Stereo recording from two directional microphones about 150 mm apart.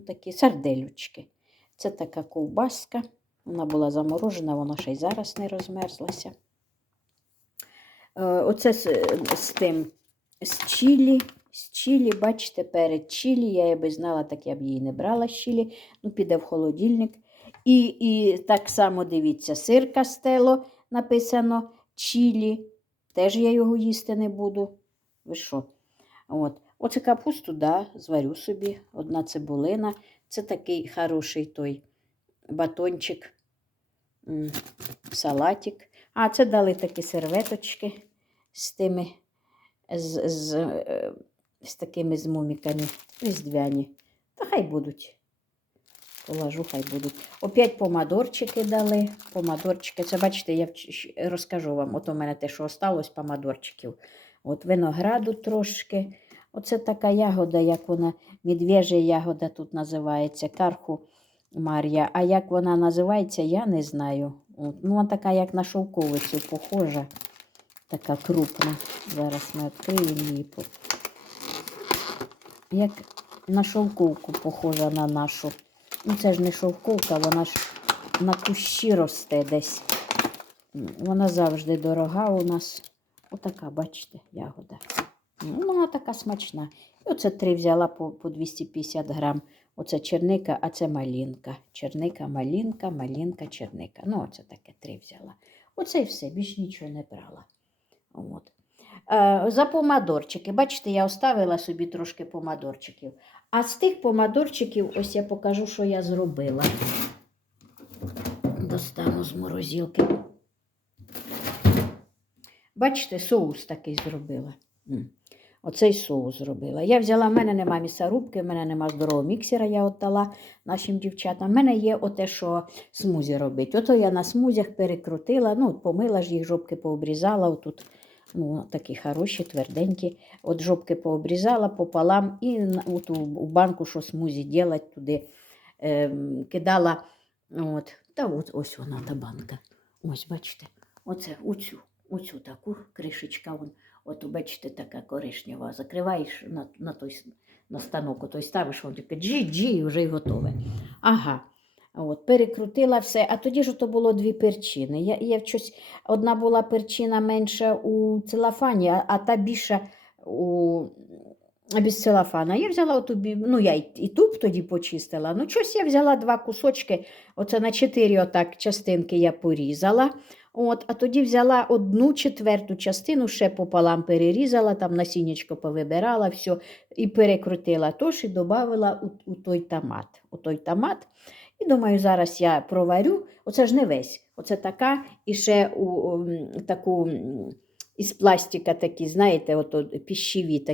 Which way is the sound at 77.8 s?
40° left (ahead or behind).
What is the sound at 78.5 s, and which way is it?
Speech, 20° left (ahead or behind).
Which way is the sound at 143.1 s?
20° left (ahead or behind).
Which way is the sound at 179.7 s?
5° left (ahead or behind).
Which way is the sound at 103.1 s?
30° left (ahead or behind).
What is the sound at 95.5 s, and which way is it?
A woman's voice, 20° left (ahead or behind).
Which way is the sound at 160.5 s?
30° left (ahead or behind).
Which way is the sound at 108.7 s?
70° left (ahead or behind).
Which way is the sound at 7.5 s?
15° left (ahead or behind).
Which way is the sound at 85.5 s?
30° left (ahead or behind).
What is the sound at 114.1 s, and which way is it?
Speech, 20° left (ahead or behind).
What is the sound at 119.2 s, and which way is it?
Speech, 10° left (ahead or behind).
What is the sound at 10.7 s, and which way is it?
Speech, 20° left (ahead or behind).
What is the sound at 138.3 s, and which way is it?
Speech, 15° left (ahead or behind).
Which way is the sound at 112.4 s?
10° left (ahead or behind).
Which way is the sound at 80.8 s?
25° left (ahead or behind).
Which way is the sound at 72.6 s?
20° left (ahead or behind).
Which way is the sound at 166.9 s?
10° left (ahead or behind).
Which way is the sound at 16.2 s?
15° left (ahead or behind).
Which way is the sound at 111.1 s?
80° left.